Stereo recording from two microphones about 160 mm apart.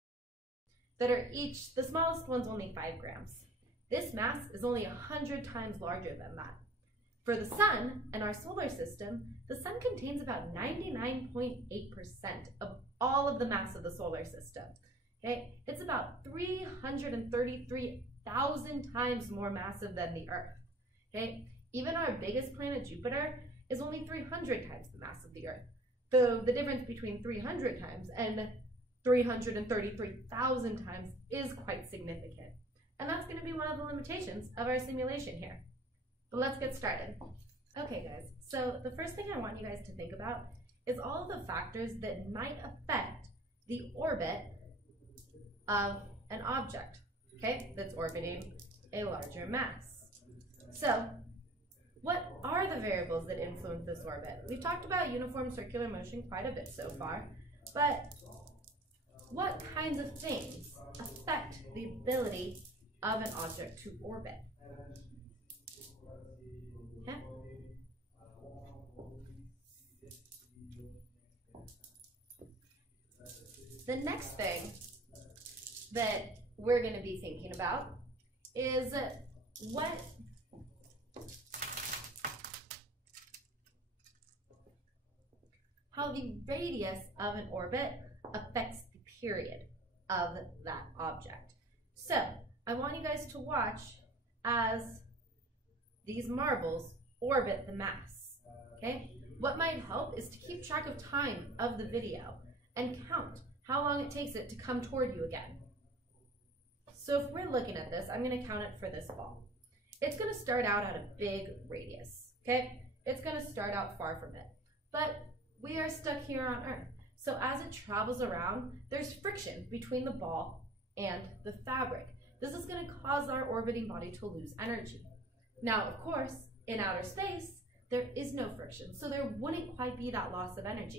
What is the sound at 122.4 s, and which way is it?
A woman's voice, 20° right (ahead or behind).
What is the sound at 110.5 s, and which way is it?
A woman's voice, 20° right (ahead or behind).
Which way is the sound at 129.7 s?
20° right (ahead or behind).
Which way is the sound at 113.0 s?
15° right (ahead or behind).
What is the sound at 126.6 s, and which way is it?
A woman's voice, 20° right (ahead or behind).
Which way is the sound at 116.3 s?
15° right (ahead or behind).